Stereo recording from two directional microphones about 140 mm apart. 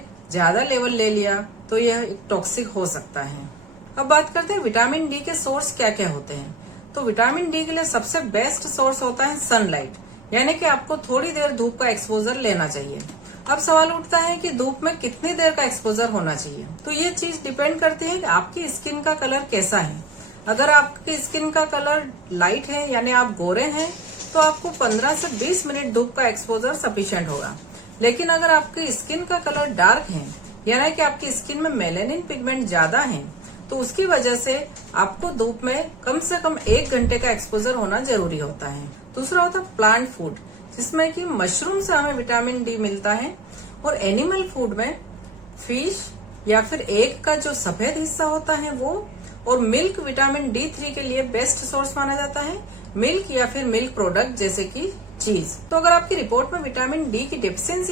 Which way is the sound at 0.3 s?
20° left (ahead or behind).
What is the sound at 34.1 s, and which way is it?
A woman's voice, 20° left (ahead or behind).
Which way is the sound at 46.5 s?
20° left (ahead or behind).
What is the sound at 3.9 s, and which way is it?
A woman's voice, 20° left (ahead or behind).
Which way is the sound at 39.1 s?
20° left (ahead or behind).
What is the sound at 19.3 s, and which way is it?
A woman's voice, 20° left (ahead or behind).